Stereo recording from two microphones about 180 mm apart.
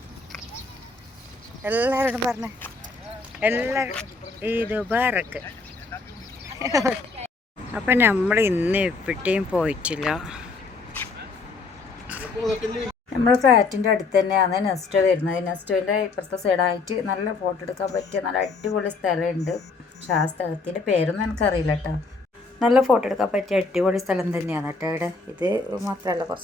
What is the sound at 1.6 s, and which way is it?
Speech, 10° right (ahead or behind).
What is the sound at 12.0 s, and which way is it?
Vehicle, 10° right (ahead or behind).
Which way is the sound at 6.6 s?
20° right (ahead or behind).